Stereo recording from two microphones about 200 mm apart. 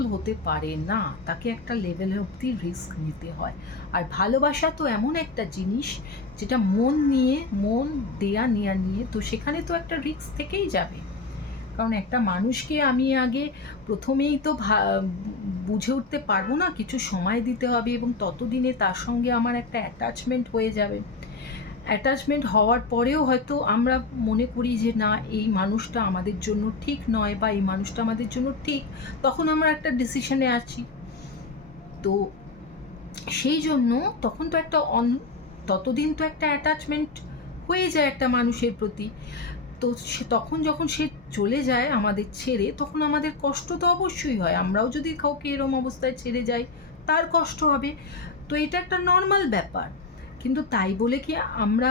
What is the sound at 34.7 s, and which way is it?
A woman's voice, 55° left (ahead or behind).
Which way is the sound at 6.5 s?
50° left (ahead or behind).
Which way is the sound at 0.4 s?
50° left (ahead or behind).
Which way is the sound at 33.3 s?
55° left (ahead or behind).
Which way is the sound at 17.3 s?
50° left (ahead or behind).